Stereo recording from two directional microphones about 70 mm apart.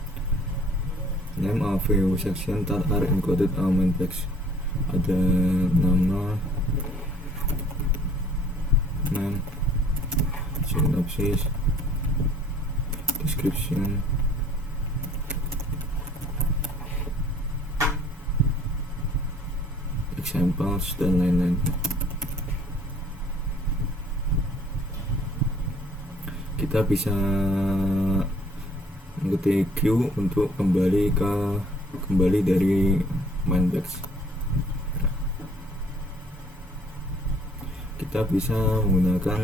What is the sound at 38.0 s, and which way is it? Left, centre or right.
Speech, centre.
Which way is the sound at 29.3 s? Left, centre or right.
Centre.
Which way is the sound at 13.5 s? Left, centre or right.
Right.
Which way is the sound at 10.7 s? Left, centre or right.
Centre.